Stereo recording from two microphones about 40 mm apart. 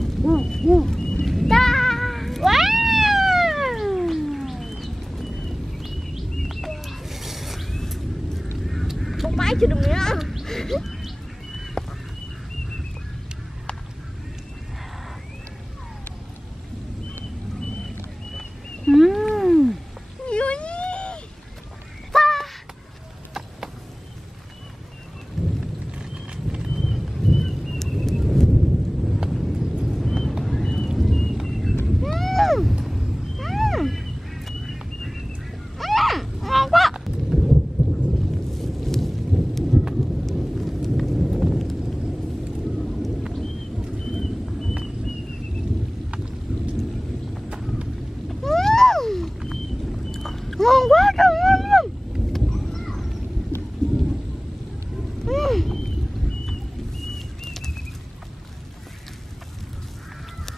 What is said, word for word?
Bông máy chưa đừng nữa. Ừm. Nhiều nhỉ. Ta. Ừm. Ừm. Ừm, ngon quá. Ngon quá trời ngon luôn.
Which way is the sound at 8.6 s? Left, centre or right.
Centre.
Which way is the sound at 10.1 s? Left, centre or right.
Centre.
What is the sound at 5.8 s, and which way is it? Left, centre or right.
Bird, centre.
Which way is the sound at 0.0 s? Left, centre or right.
Centre.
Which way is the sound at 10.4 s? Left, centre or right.
Centre.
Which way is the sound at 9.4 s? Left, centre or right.
Centre.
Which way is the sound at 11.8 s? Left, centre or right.
Centre.